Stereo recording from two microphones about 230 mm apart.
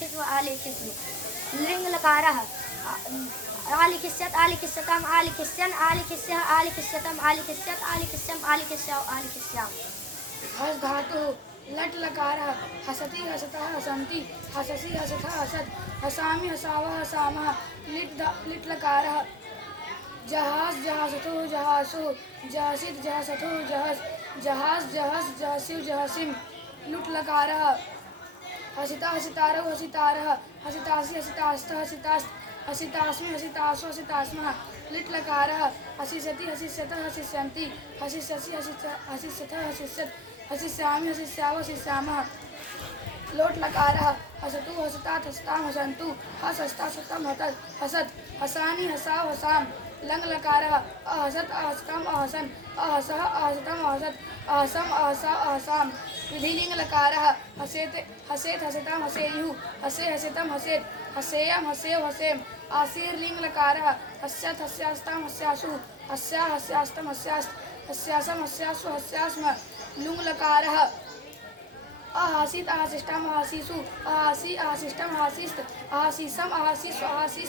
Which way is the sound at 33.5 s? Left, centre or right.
Centre.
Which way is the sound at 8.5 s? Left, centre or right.
Centre.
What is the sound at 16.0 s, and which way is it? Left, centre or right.
A woman's voice, centre.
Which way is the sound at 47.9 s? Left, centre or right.
Centre.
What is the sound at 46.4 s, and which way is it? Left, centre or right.
A woman's voice, centre.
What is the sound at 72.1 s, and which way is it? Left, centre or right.
A woman's voice, centre.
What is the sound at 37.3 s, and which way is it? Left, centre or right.
A woman's voice, centre.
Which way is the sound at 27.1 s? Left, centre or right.
Centre.